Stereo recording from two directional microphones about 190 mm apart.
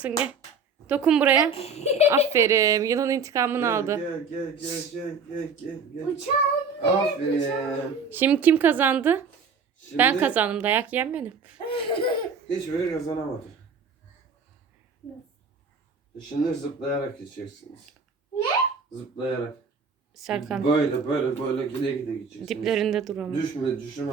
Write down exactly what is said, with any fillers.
Gel. Dokun buraya. Aferin. Yılan intikamını gel, aldı. Gel gel gel gel gel gel. gel. Uçağım. Aferin. Uçağım. Şimdi kim kazandı? Şimdi... Ben kazandım. Dayak yiyen benim. Hiç böyle kazanamadım. Şimdi zıplayarak geçeceksiniz. Ne? Zıplayarak. Serkan. Böyle böyle böyle gide gide gideceksiniz. Diplerinde duramıyor. Düşme düşme.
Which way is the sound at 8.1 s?
10° right (ahead or behind).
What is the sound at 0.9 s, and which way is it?
Speech, 5° right (ahead or behind).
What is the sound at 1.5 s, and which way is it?
Speech, 30° left (ahead or behind).